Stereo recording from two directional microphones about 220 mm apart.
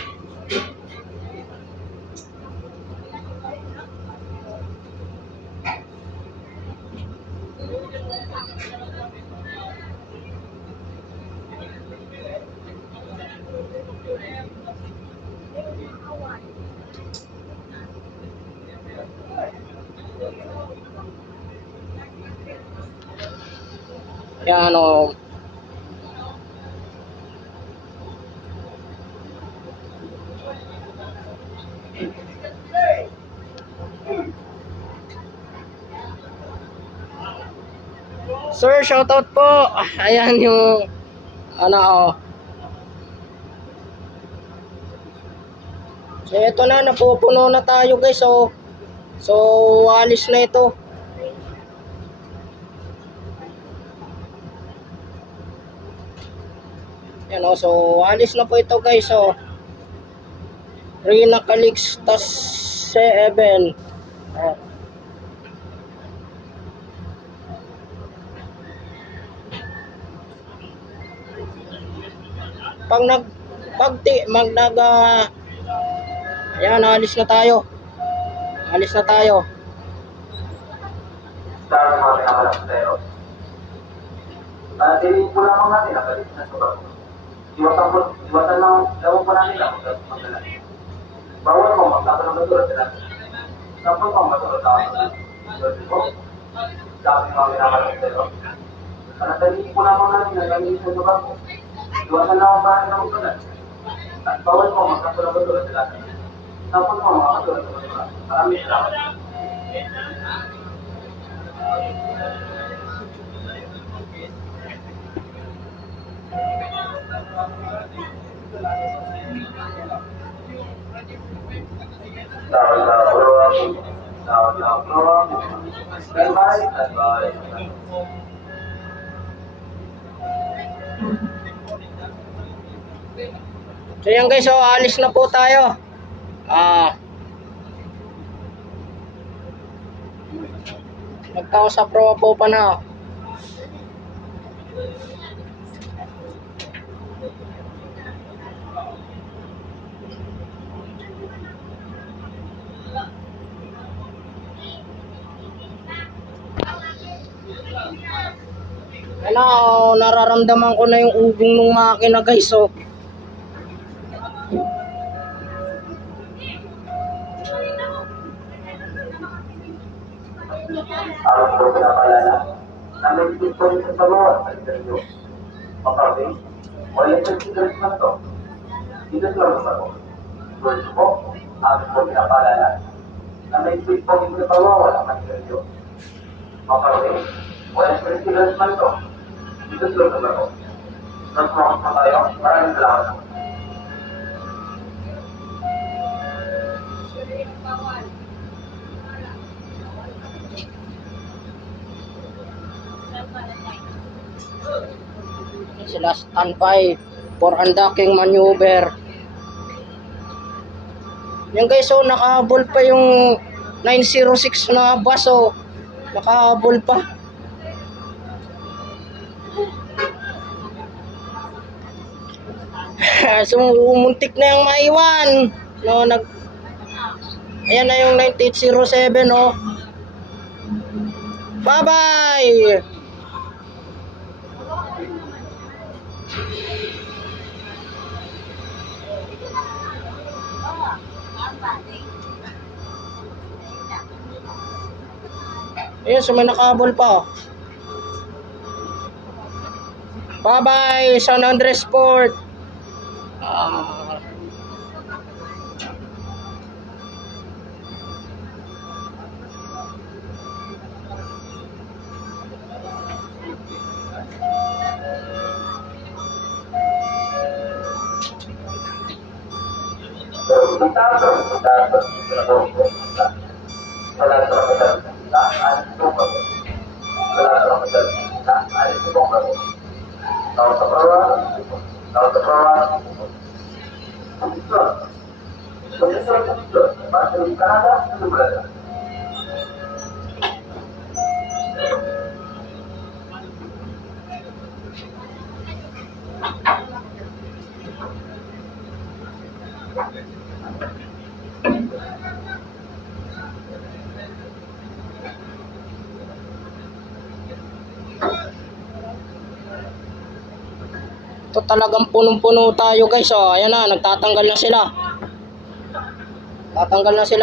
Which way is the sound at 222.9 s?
25° right (ahead or behind).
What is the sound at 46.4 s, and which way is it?
Speech, 25° right (ahead or behind).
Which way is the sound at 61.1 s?
25° right (ahead or behind).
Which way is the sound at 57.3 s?
30° right (ahead or behind).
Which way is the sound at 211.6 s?
30° right (ahead or behind).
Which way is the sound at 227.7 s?
55° right (ahead or behind).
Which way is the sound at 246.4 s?
55° right (ahead or behind).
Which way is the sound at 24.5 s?
25° right (ahead or behind).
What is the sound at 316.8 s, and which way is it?
Speech, 25° right (ahead or behind).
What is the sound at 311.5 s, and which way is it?
Speech, 20° right (ahead or behind).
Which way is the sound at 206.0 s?
20° right (ahead or behind).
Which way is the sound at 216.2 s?
30° right (ahead or behind).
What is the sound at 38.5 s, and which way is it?
A man's voice, 10° right (ahead or behind).